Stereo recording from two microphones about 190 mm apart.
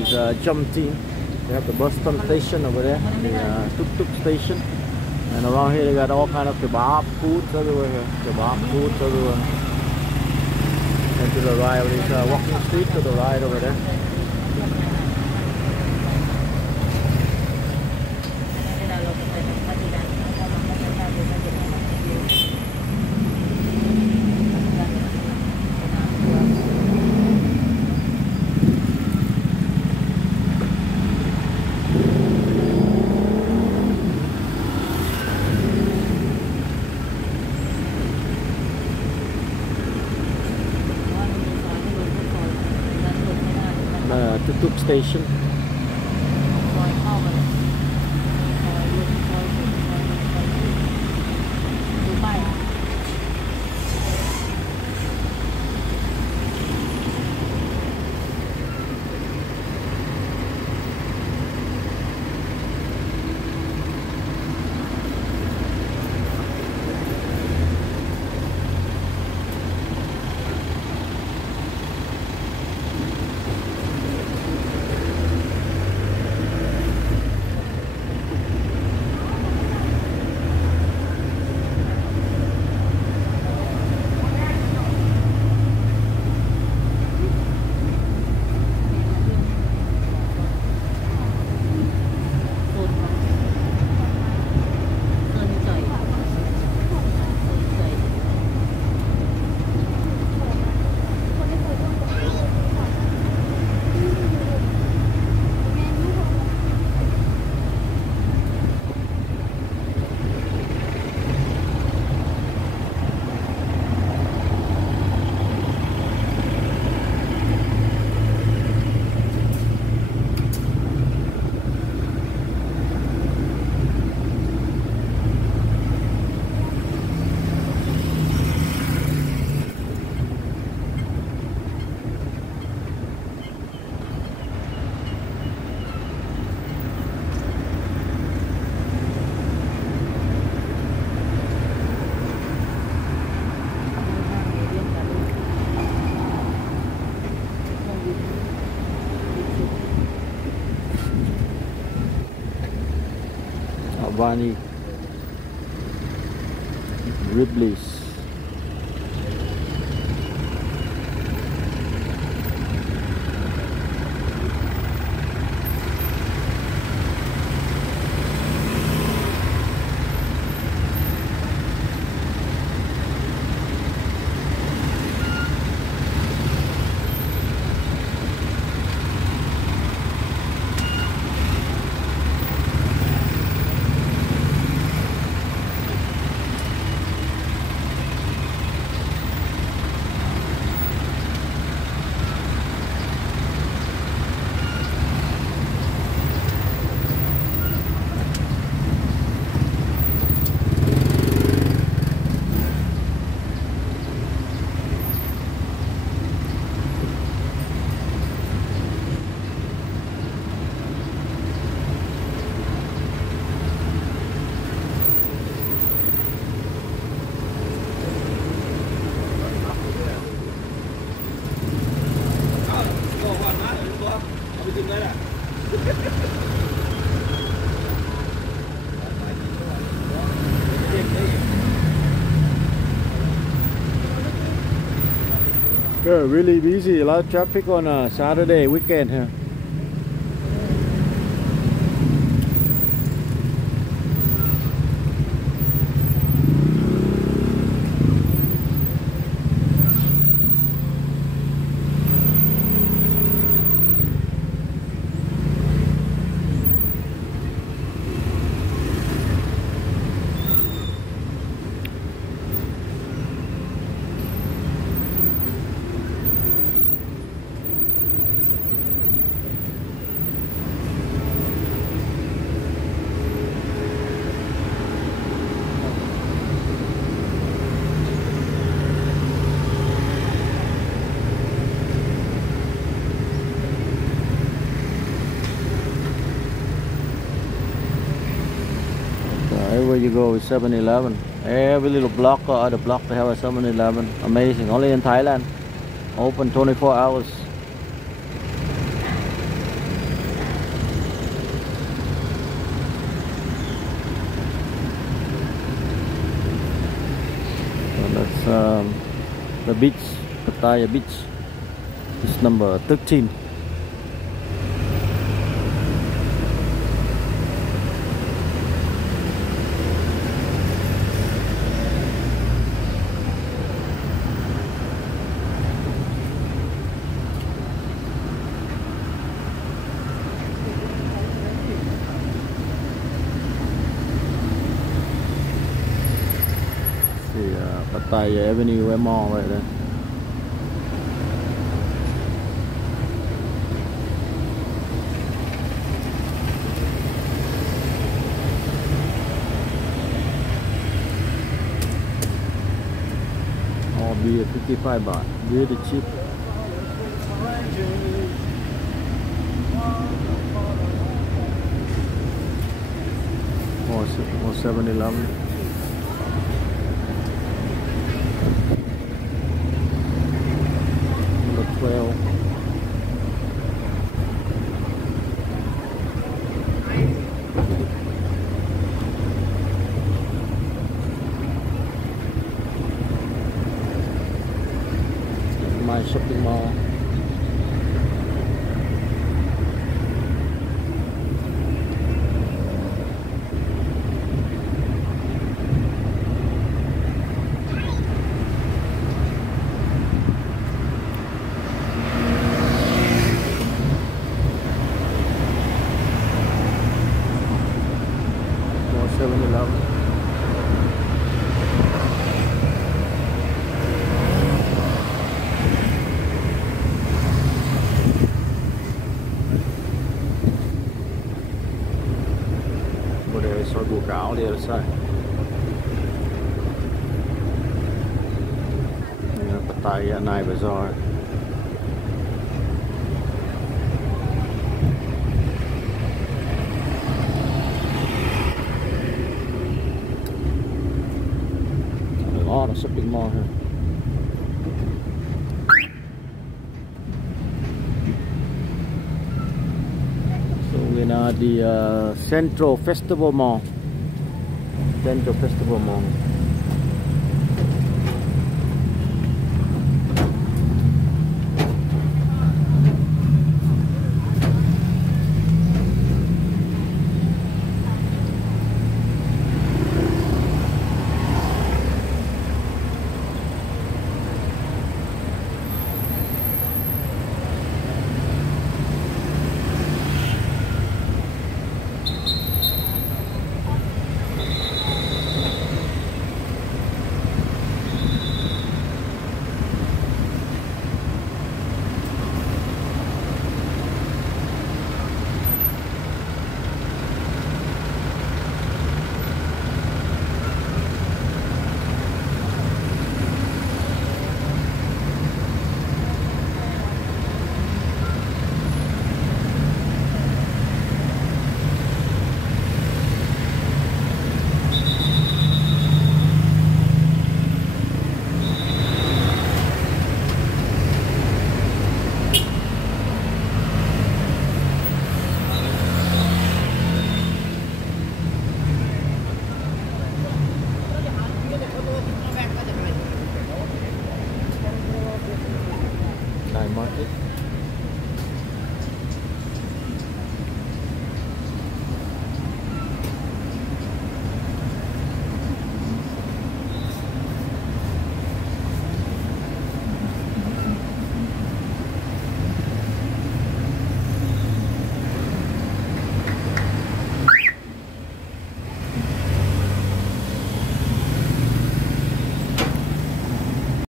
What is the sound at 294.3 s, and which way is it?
Speech, 5° left (ahead or behind).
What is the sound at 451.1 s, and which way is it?
Speech, 25° left (ahead or behind).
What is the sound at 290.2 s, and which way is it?
Speech, 5° left (ahead or behind).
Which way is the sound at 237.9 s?
35° left (ahead or behind).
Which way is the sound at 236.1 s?
15° left (ahead or behind).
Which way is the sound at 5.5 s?
5° left (ahead or behind).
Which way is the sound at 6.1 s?
10° right (ahead or behind).